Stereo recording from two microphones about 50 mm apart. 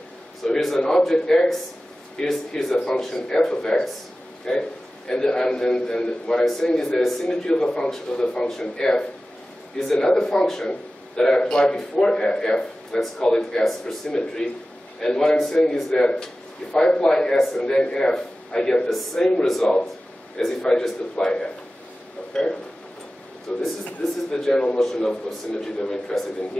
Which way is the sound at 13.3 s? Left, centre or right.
Centre.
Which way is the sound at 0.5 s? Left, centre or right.
Centre.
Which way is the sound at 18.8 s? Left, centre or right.
Centre.